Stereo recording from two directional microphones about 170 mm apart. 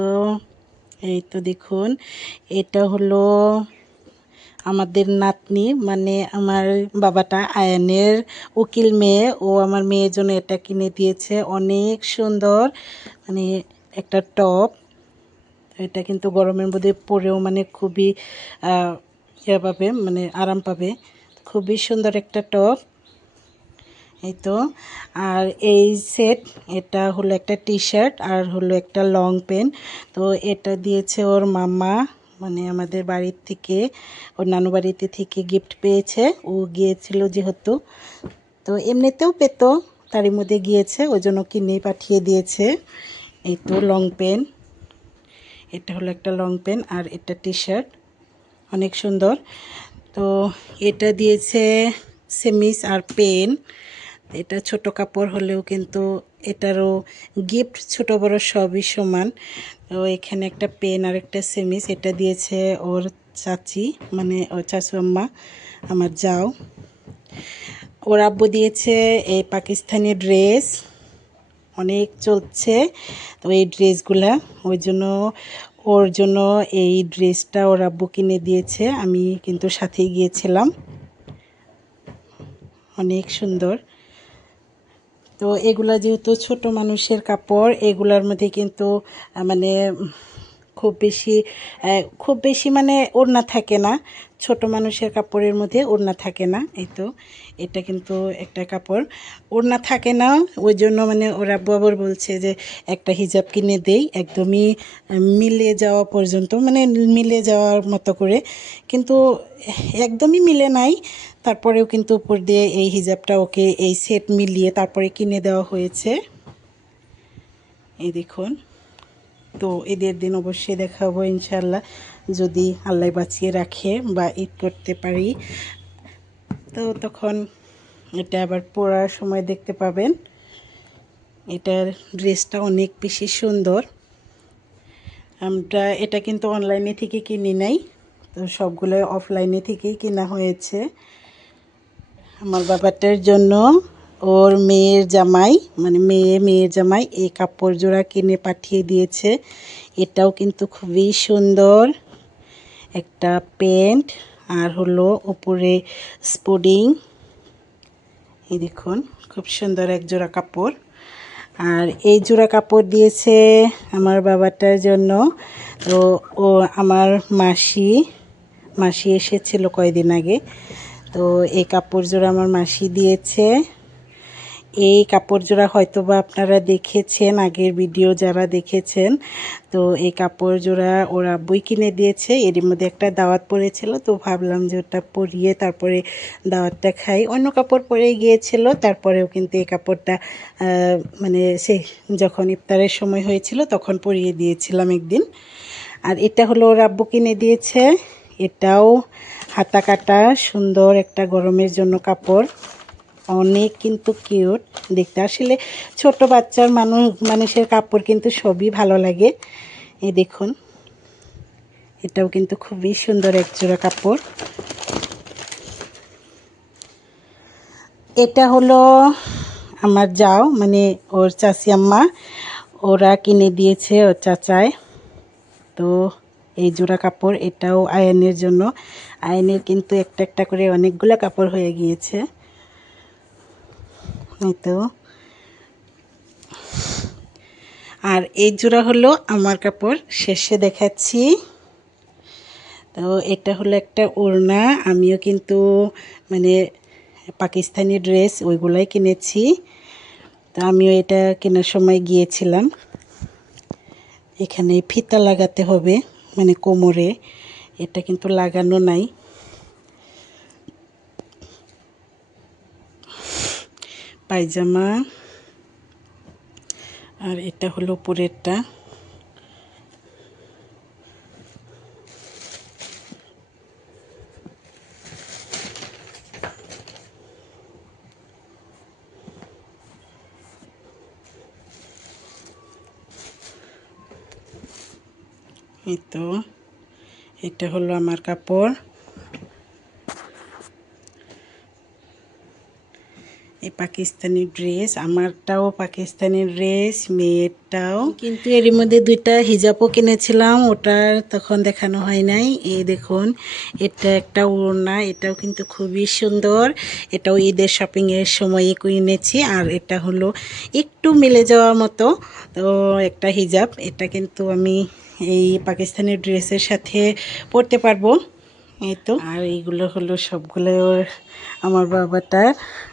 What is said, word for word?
এই তো দেখুন, এটা হলো আমাদের নাতনি, মানে আমার বাবাটা আয়ানের উকিল মেয়ে, ও আমার মেয়ের জন্য এটা কিনে দিয়েছে। অনেক সুন্দর মানে একটা টপ। এটা কিন্তু গরমের মধ্যে পরেও মানে খুবই ইয়ে পাবে, মানে আরাম পাবে। খুবই সুন্দর একটা টপ। এই তো, আর এই সেট, এটা হলো একটা টি শার্ট আর হলো একটা লং প্যান্ট। তো এটা দিয়েছে ওর মামা, মানে আমাদের বাড়ির থেকে, ওর নানু বাড়িতে থেকে গিফট পেয়েছে। ও গিয়েছিল যেহেতু, তো এমনিতেও পেতো, তারই মধ্যে গিয়েছে, ওই জন্য কিনে পাঠিয়ে দিয়েছে। এই তো লং প্যান্ট, এটা হলো একটা লং প্যান্ট আর এটা টি শার্ট, অনেক সুন্দর। তো এটা দিয়েছে সেমিস আর পেন। এটা ছোট কাপড় হলেও কিন্তু এটারও গিফট ছোট বড় সবই সমান। তো এখানে একটা পেন আর একটা সেমিস, এটা দিয়েছে ওর চাচি, মানে ওর চাচু আম্মা, আমার যাও। ওর আব্বু দিয়েছে এই পাকিস্তানি ড্রেস, অনেক চলছে তো এই ড্রেসগুলা, ওই জন্য ওর জন্য এই ড্রেসটা ওর আব্বু কিনে দিয়েছে। আমি কিন্তু সাথেই গিয়েছিলাম, অনেক সুন্দর। তো এগুলা যেহেতু ছোট মানুষের কাপড়, এগুলার মধ্যে কিন্তু মানে খুব বেশি খুব বেশি মানে ওড়না থাকে না, ছোট মানুষের কাপড়ের মধ্যে ওড়না থাকে না। এই তো এটা কিন্তু একটা কাপড়, ওড়না থাকে না, ওই জন্য মানে ওরা বাবার বলছে যে একটা হিজাব কিনে দেই, একদমই মিলে যাওয়া পর্যন্ত, মানে মিলে যাওয়ার মতো করে, কিন্তু একদমই মিলে নাই। তারপরেও কিন্তু উপর দিয়ে এই হিজাবটা ওকে এই সেট মিলিয়ে তারপরে কিনে দেওয়া হয়েছে। এই দেখুন, তো ঈদের দিন অবশ্যই দেখাবো ইনশাল্লাহ, যদি আল্লাহ বাঁচিয়ে রাখে বা ঈদ করতে পারি, তো তখন এটা আবার পরার সময় দেখতে পাবেন। এটার ড্রেসটা অনেক বেশি সুন্দর। আমরা এটা কিন্তু অনলাইনে থেকে কিনি নাই, তো সবগুলো অফলাইনে থেকেই কেনা হয়েছে। আমার বাবাটার জন্য ওর মেয়ের জামাই, মানে মেয়ে মেয়ের জামাই এই কাপড় জোড়া কিনে পাঠিয়ে দিয়েছে। এটাও কিন্তু খুবই সুন্দর একটা প্যান্ট আর হলো উপরে স্পোর্টিং। এই দেখুন, খুব সুন্দর এক জোড়া কাপড়। আর এই জোড়া কাপড় দিয়েছে আমার বাবাটার জন্য। তো ও আমার মাসি মাসি এসেছিল কয়দিন আগে, তো এই কাপড় জোড়া আমার মাসি দিয়েছে। এই কাপড় জোড়া হয়তো বা আপনারা দেখেছেন আগের ভিডিও যারা দেখেছেন। তো এই কাপড় জোড়া ওর আব্বুই কিনে দিয়েছে। এর মধ্যে একটা দাওয়াত পড়েছিল, তো ভাবলাম যে ওটা পরিয়ে তারপরে দাওয়াতটা খাই। অন্য কাপড় পরে গিয়েছিল, তারপরেও কিন্তু এই কাপড়টা মানে সে যখন ইফতারের সময় হয়েছিল তখন পরিয়ে দিয়েছিলাম একদিন। আর এটা হলো ওর আব্বু কিনে দিয়েছে। এটাও হাতা কাটা সুন্দর একটা গরমের জন্য কাপড়, অনেক কিন্তু কিউট দেখতে। আসলে ছোট বাচ্চার মানুষ মানুষের কাপড় কিন্তু সবই ভালো লাগে। এই দেখুন, এটাও কিন্তু খুবই সুন্দর এক জোড়া কাপড়। এটা হলো আমার যাও মানে ওর চাচি আম্মা, ওরা কিনে দিয়েছে ওর চাচায়। তো এই জোড়া কাপড়, এটাও আয়নের জন্য। আয়নের কিন্তু একটা একটা করে অনেকগুলো কাপড় হয়ে গিয়েছে। এই তো, আর এই জোড়া হলো আমার কাপড়, শেষে দেখাচ্ছি। তো এটা হলো একটা ওড়না, আমিও কিন্তু মানে পাকিস্তানি ড্রেস ওইগুলাই কিনেছি। তো আমিও এটা কেনার সময় গিয়েছিলাম। এখানে ফিতা লাগাতে হবে মানে কোমরে, এটা কিন্তু লাগানো নাই। পায়জামা, আর এটা হলো উপরেরটা। এই তো, এটা হলো আমার কাপড়। এই পাকিস্তানি ড্রেস, আমারটাও পাকিস্তানি ড্রেস, মেয়েরটাও। কিন্তু এর মধ্যে দুইটা হিজাবও কিনেছিলাম, ওটার তখন দেখানো হয় নাই। এই দেখুন, এটা একটা ওড়না, এটাও কিন্তু খুবই সুন্দর। এটাও ঈদের শপিংয়ের সময় কিনেছি। আর এটা হলো একটু মিলে যাওয়ার মতো তো একটা হিজাব, এটা কিন্তু আমি এই পাকিস্তানি ড্রেসের সাথে পরতে পারবো। এই তো, আর এইগুলো হলো সবগুলো ওর আমার বাবাটার।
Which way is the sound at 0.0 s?
10° left (ahead or behind).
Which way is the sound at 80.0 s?
20° right (ahead or behind).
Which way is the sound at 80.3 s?
5° right (ahead or behind).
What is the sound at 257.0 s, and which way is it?
Speech, 10° right (ahead or behind).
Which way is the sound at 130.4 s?
25° left (ahead or behind).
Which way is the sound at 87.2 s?
15° left (ahead or behind).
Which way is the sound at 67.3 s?
5° right (ahead or behind).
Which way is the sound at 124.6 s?
25° right (ahead or behind).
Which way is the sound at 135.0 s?
5° right (ahead or behind).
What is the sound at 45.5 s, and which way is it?
Speech, 5° left (ahead or behind).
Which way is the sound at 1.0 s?
5° right (ahead or behind).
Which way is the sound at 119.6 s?
5° left (ahead or behind).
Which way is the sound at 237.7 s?
Centre (ahead or behind).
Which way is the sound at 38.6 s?
15° left (ahead or behind).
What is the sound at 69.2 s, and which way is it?
Speech, 10° right (ahead or behind).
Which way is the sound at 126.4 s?
15° left (ahead or behind).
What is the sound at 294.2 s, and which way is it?
Speech, 5° left (ahead or behind).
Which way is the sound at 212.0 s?
10° left (ahead or behind).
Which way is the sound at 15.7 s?
10° left (ahead or behind).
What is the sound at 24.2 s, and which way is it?
Speech, centre (ahead or behind).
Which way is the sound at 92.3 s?
10° left (ahead or behind).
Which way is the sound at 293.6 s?
10° right (ahead or behind).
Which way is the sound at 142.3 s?
Centre (ahead or behind).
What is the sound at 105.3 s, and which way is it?
A woman's voice, 50° right (ahead or behind).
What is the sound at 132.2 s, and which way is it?
Speech, 20° right (ahead or behind).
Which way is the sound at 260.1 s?
20° right (ahead or behind).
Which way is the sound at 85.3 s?
15° left (ahead or behind).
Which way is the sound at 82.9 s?
Centre (ahead or behind).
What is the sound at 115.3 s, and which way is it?
A woman's voice, centre (ahead or behind).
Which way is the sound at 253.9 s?
25° right (ahead or behind).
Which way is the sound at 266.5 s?
20° left (ahead or behind).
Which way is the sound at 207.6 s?
10° left (ahead or behind).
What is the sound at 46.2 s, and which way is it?
Speech, 10° left (ahead or behind).